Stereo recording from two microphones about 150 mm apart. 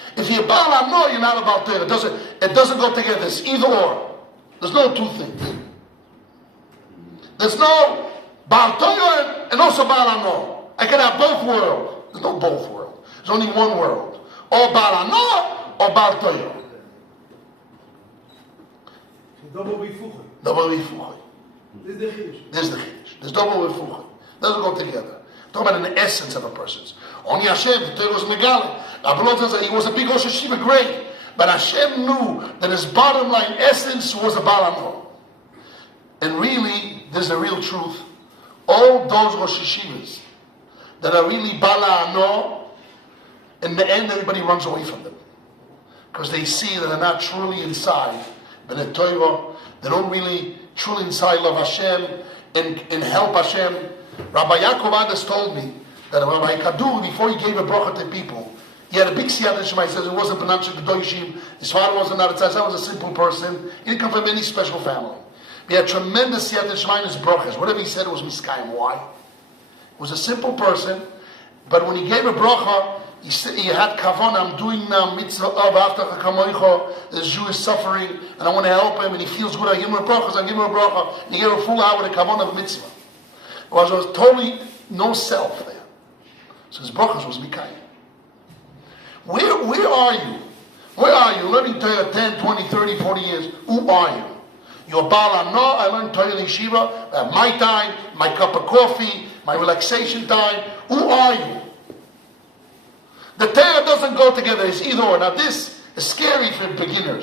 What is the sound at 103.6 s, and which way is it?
A man's voice, 30° left (ahead or behind).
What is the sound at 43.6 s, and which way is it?
A man's voice, 30° left (ahead or behind).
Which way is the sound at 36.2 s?
30° left (ahead or behind).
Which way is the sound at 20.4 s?
30° left (ahead or behind).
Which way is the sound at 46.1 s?
30° left (ahead or behind).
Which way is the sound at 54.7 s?
30° left (ahead or behind).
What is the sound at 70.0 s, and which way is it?
A man's voice, 30° left (ahead or behind).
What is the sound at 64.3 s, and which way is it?
A man's voice, 30° left (ahead or behind).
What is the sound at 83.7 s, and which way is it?
A man's voice, 30° left (ahead or behind).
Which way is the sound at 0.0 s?
30° left (ahead or behind).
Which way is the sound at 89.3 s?
30° left (ahead or behind).